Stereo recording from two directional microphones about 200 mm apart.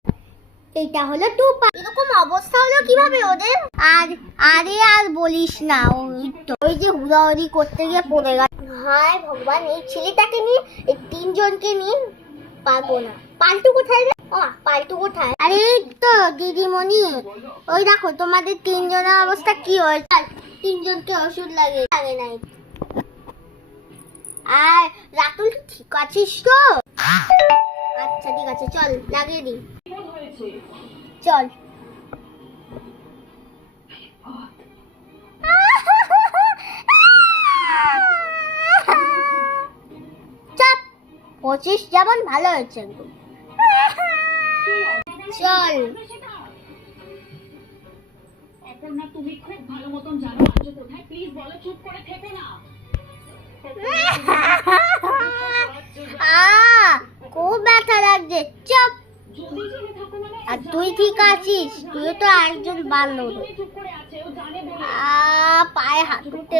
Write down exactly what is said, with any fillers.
এটা হলো টু পা। এরকম অবস্থা হলো কিভাবে ওদের? আর আরে আর বলিস না, ওই তো ওই যে হুড়াহুড়ি করতে গিয়ে পড়ে গেল। হায় ভগবান, এই ছেলেটাকে নিয়ে, এই তিনজনকে নিয়ে পারবো না। পাল্টু কোথায় রে? ও পাল্টু কোথায়? আরে এই তো দিদিমণি, ওই দেখো তোমাদের তিনজনের অবস্থা কি হয়েছে। তিনজনকে ওষুধ লাগে লাগে নাই। আর রাতুল ঠিক আছিস তো? আচ্ছা ঠিক আছে, চল লাগিয়ে দি, চল। চাপ পঁচিশ যেমন ভালো হয়েছে একদম। চল তুমি খুব ভালো মতন জানো আজ কোথায়, প্লিজ বলো, চুপ করে থেকো না। খুব ব্যথা লাগছে, চুপ। আর তুই ঠিক আছিস? তুই তো একজন ভালো। পায়ে হাত উঠে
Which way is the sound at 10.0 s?
15° right (ahead or behind).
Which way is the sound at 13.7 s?
20° right (ahead or behind).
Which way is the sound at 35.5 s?
20° right (ahead or behind).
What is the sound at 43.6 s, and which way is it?
Music, 20° right (ahead or behind).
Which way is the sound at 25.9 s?
10° right (ahead or behind).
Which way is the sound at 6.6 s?
15° right (ahead or behind).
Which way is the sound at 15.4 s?
10° right (ahead or behind).